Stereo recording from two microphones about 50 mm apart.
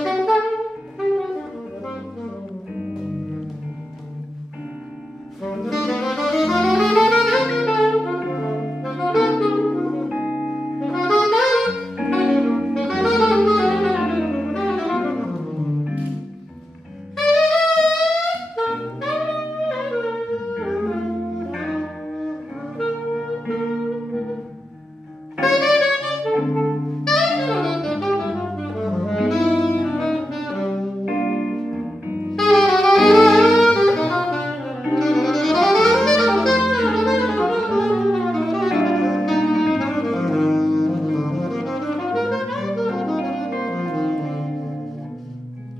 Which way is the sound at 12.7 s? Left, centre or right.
Centre.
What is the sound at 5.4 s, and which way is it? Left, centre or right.
Saxophone, centre.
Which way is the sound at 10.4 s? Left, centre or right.
Centre.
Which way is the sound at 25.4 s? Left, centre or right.
Centre.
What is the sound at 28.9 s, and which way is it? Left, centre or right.
Saxophone, centre.